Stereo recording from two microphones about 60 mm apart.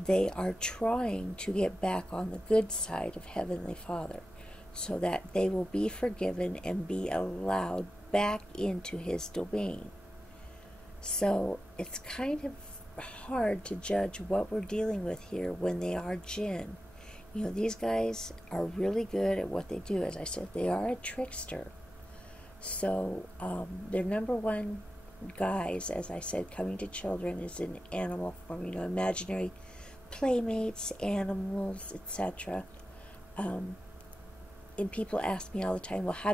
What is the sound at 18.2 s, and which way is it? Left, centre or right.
Speech, centre.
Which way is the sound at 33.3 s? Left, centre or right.
Left.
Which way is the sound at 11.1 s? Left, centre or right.
Centre.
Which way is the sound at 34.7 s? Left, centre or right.
Left.